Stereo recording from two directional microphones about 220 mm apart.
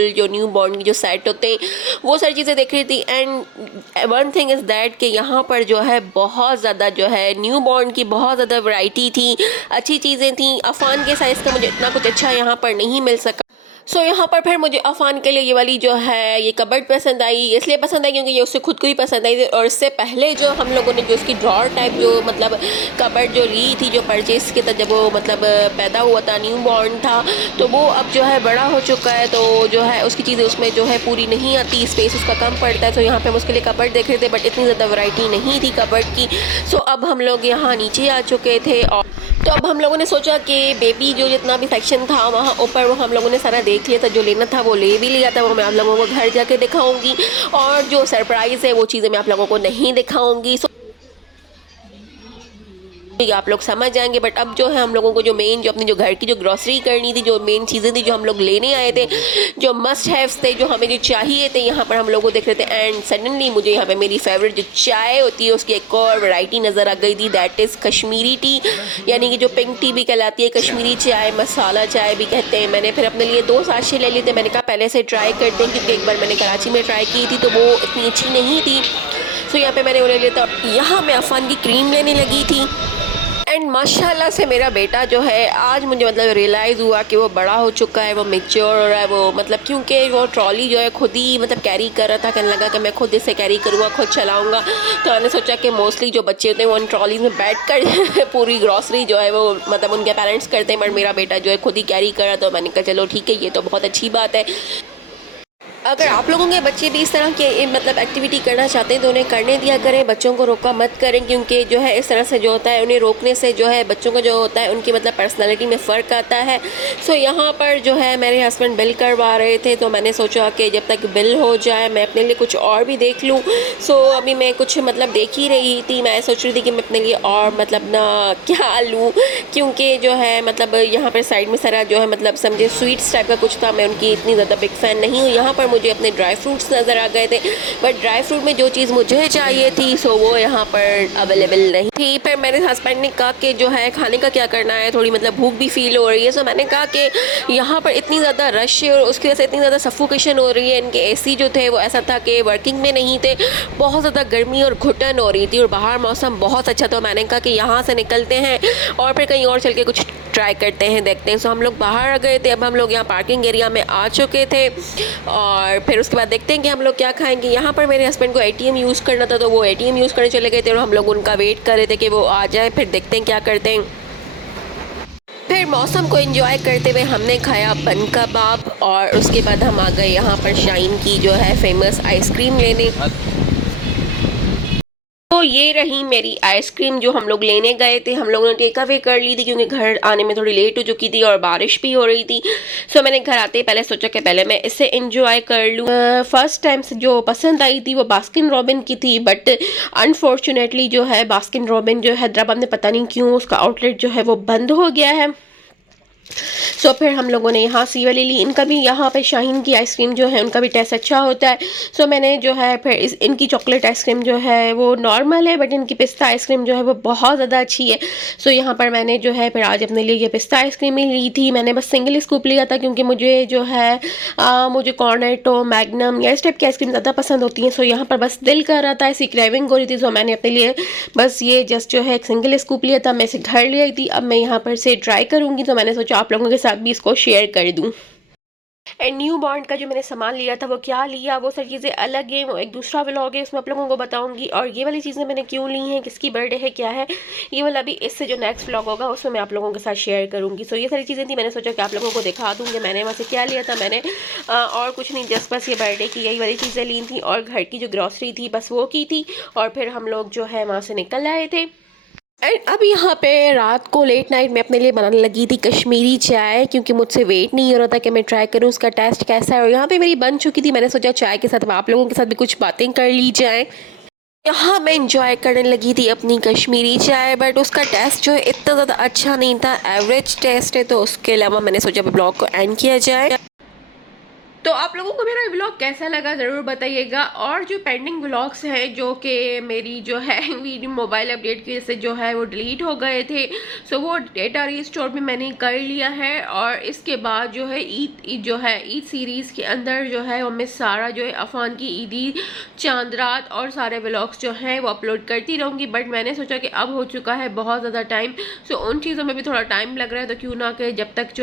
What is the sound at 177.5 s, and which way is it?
A woman's voice, 50° right (ahead or behind).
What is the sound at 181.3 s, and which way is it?
A woman's voice, 40° right (ahead or behind).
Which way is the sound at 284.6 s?
5° left (ahead or behind).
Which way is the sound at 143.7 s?
45° right (ahead or behind).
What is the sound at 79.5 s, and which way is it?
A woman's voice, 40° right (ahead or behind).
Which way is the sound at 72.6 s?
40° right (ahead or behind).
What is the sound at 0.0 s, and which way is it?
A woman's voice, 35° right (ahead or behind).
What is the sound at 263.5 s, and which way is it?
A woman's voice, 40° right (ahead or behind).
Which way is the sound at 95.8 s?
35° right (ahead or behind).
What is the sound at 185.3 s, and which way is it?
Speech, 10° left (ahead or behind).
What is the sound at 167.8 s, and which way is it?
A woman's voice, 50° right (ahead or behind).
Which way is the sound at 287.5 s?
5° left (ahead or behind).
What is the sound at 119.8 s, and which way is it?
Speech, 35° right (ahead or behind).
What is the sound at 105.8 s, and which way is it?
A woman's voice, 35° right (ahead or behind).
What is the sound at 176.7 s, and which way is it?
Speech, centre (ahead or behind).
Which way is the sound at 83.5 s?
40° right (ahead or behind).